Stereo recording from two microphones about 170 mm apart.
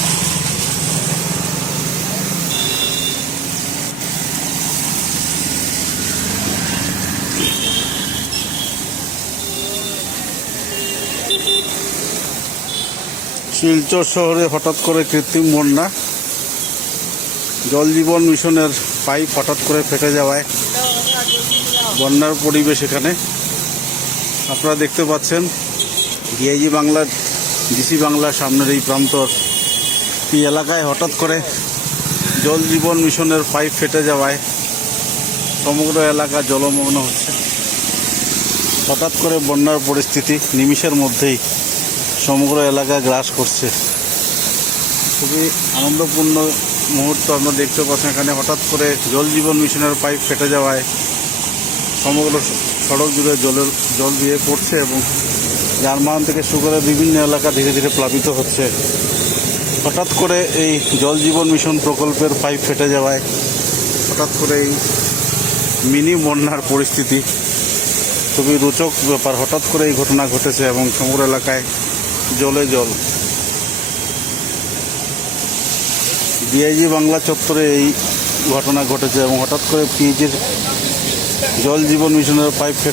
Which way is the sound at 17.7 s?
10° left (ahead or behind).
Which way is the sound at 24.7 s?
Centre (ahead or behind).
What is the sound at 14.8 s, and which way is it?
Speech, 15° left (ahead or behind).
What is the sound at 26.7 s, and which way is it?
Speech, centre (ahead or behind).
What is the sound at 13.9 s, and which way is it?
Speech, 15° left (ahead or behind).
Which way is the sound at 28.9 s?
5° right (ahead or behind).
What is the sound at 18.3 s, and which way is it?
Speech, 20° left (ahead or behind).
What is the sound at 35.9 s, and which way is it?
Speech, 5° right (ahead or behind).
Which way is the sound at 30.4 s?
25° left (ahead or behind).